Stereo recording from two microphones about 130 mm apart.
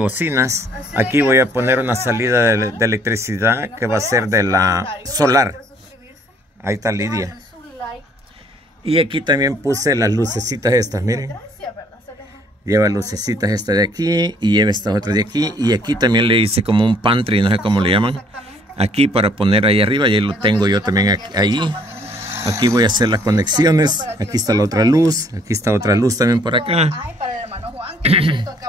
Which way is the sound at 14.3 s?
35° right (ahead or behind).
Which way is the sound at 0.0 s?
15° right (ahead or behind).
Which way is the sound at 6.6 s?
25° right (ahead or behind).